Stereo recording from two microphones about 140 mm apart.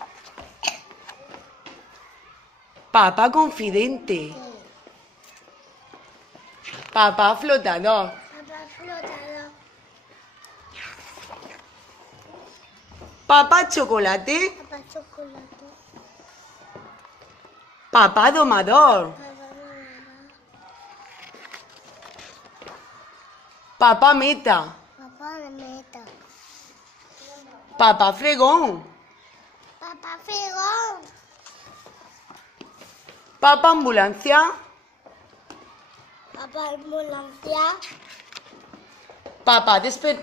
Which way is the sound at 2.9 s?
10° right (ahead or behind).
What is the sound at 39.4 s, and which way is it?
Speech, 35° left (ahead or behind).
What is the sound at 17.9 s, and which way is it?
Speech, 5° left (ahead or behind).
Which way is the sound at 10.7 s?
Centre (ahead or behind).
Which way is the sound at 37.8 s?
Centre (ahead or behind).